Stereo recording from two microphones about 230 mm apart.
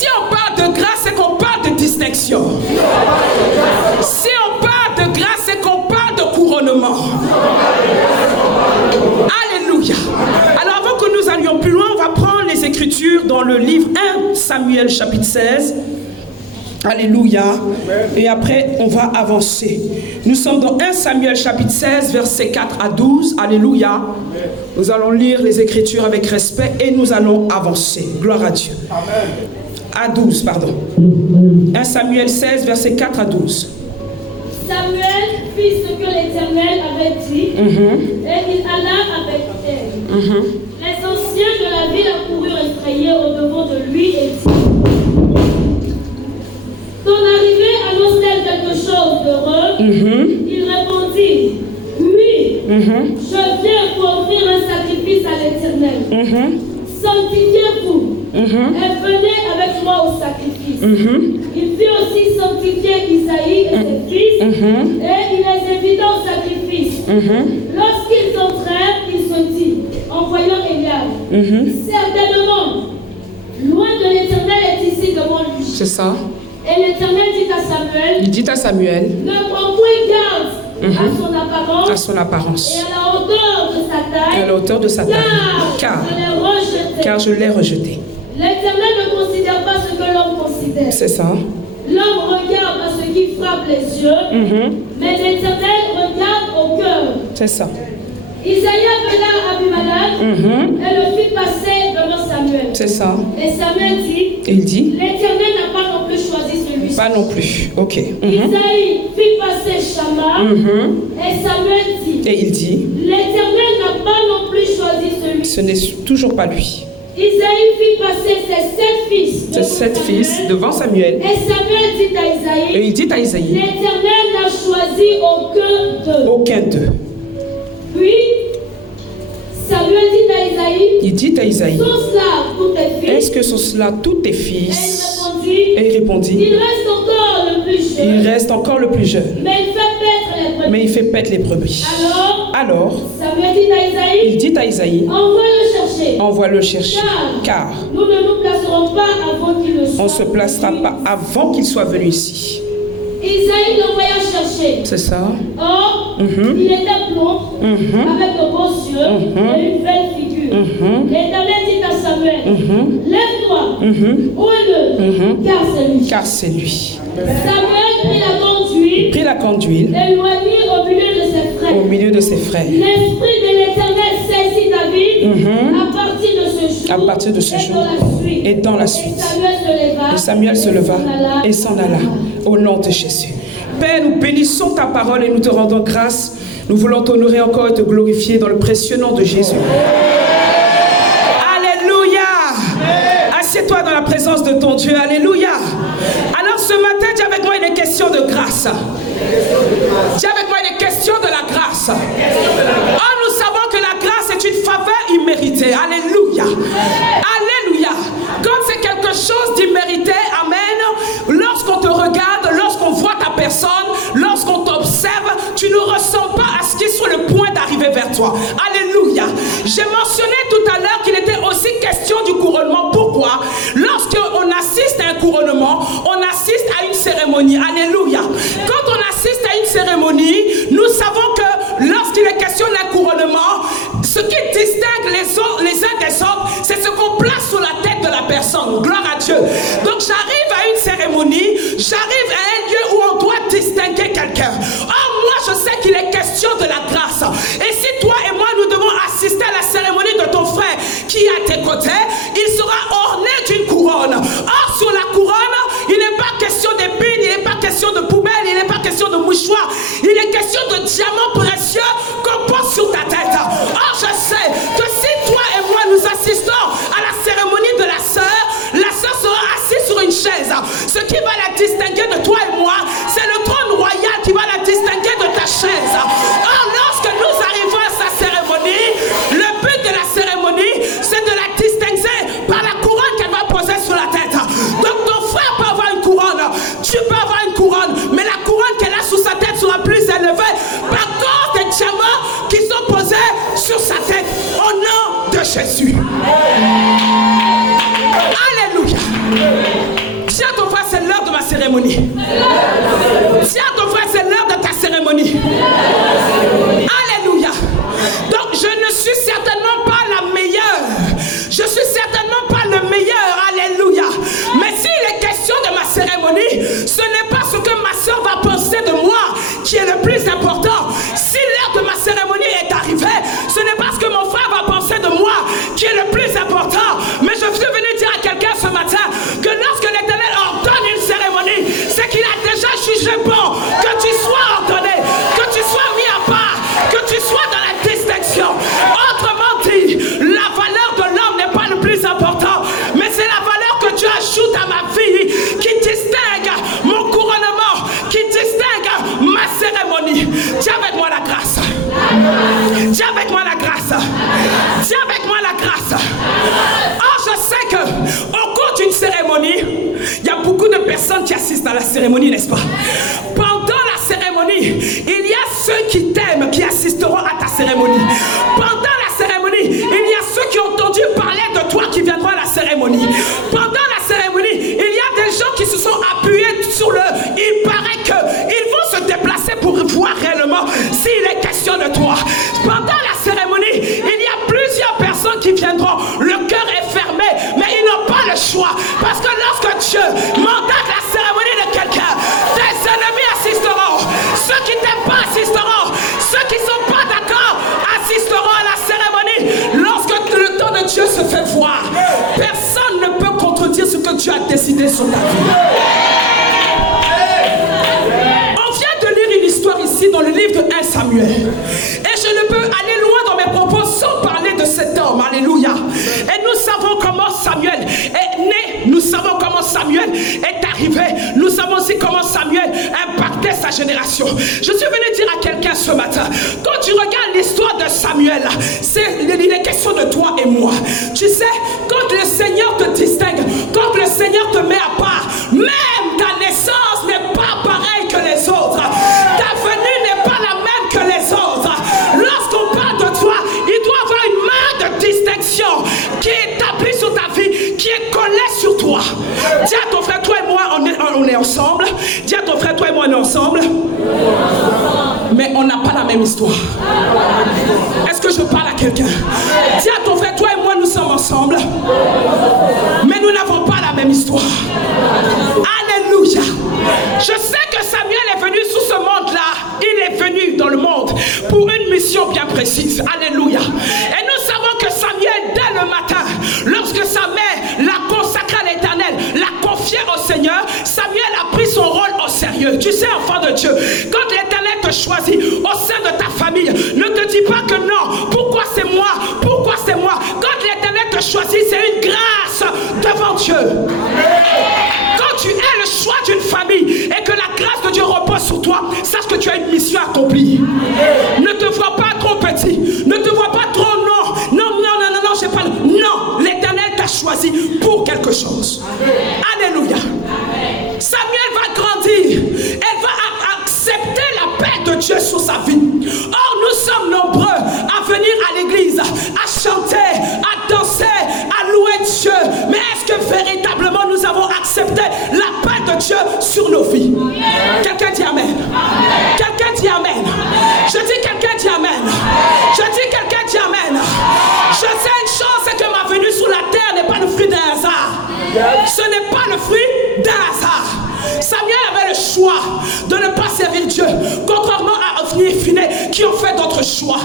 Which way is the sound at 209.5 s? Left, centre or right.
Right.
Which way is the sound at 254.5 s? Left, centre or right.
Right.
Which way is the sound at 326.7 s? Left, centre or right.
Right.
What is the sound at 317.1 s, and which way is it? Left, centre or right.
Music, right.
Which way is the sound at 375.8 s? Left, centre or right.
Right.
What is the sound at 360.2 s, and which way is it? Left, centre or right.
Music, right.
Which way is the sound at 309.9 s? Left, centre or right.
Right.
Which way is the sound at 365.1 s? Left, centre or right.
Right.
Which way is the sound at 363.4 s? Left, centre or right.
Right.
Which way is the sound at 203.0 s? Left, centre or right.
Right.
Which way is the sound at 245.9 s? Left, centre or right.
Right.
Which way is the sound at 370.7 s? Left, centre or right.
Right.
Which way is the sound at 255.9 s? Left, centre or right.
Right.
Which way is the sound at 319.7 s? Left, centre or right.
Right.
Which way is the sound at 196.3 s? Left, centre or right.
Right.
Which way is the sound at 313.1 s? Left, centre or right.
Right.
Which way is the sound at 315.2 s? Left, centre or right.
Right.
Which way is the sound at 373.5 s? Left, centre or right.
Right.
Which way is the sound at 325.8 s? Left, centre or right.
Right.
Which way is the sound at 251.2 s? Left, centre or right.
Right.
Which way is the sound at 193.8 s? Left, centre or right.
Right.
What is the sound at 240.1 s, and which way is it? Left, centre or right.
Speech, right.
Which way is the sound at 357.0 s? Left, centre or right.
Right.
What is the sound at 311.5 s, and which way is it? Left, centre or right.
Music, right.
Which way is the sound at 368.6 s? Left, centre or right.
Right.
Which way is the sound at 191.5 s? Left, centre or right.
Right.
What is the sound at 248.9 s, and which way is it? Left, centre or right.
Music, right.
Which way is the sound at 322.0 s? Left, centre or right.
Right.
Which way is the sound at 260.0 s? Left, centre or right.
Right.